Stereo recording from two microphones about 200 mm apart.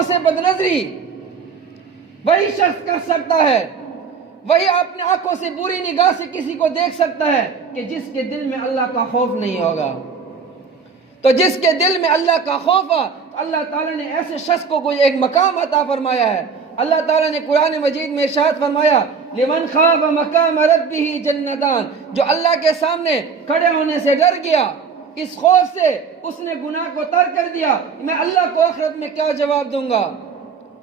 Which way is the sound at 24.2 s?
30° left (ahead or behind).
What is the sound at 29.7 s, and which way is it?
A man's voice, 30° left (ahead or behind).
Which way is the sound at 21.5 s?
40° left (ahead or behind).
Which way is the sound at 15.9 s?
30° left (ahead or behind).